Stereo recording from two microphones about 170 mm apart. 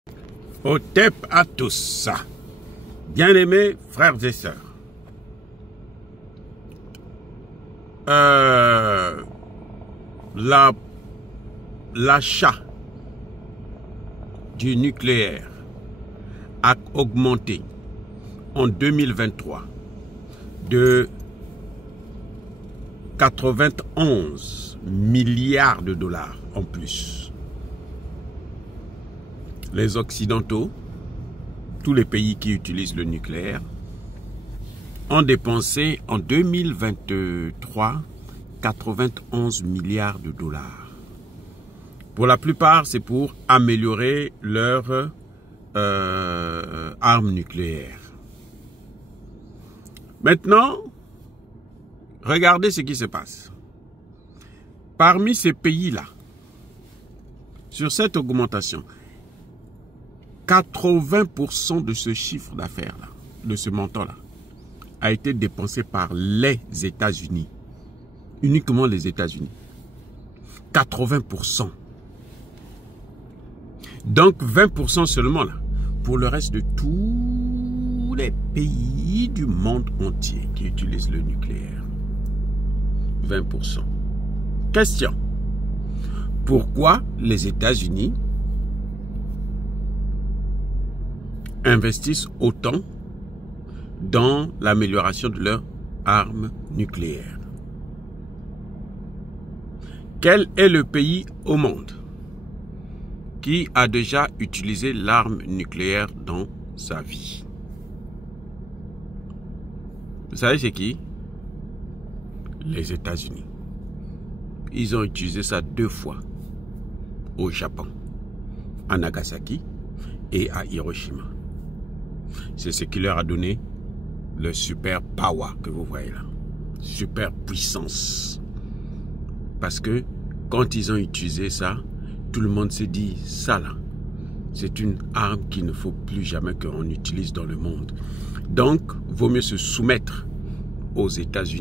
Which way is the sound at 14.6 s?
Centre (ahead or behind).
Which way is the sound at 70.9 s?
15° right (ahead or behind).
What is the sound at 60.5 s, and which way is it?
Speech, 15° right (ahead or behind).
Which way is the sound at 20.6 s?
15° right (ahead or behind).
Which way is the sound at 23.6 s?
10° right (ahead or behind).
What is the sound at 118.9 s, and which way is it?
Speech, 10° right (ahead or behind).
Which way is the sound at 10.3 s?
5° right (ahead or behind).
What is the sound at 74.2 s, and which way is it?
Speech, 10° right (ahead or behind).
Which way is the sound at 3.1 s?
15° right (ahead or behind).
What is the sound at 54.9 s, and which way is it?
Speech, 10° right (ahead or behind).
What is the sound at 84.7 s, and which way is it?
A man's voice, 5° right (ahead or behind).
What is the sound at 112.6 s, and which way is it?
A man's voice, 10° right (ahead or behind).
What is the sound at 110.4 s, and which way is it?
Speech, 5° left (ahead or behind).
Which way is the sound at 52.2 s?
Centre (ahead or behind).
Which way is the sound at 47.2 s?
15° right (ahead or behind).